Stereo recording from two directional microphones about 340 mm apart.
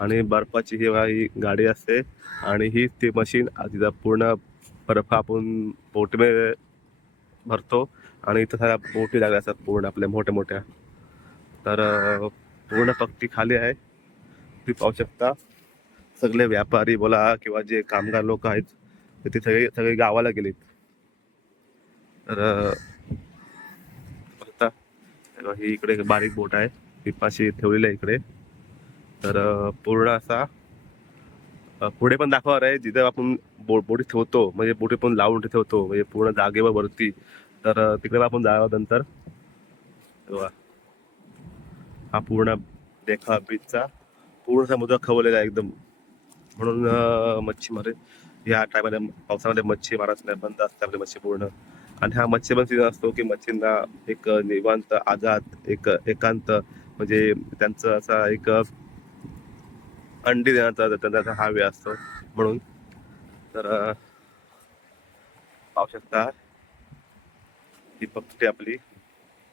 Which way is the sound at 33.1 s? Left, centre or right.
Centre.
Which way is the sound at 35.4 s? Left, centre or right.
Centre.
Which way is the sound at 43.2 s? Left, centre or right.
Centre.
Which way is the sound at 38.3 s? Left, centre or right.
Left.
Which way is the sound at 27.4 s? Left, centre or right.
Left.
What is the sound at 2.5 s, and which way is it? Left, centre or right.
Speech, centre.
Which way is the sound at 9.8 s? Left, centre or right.
Centre.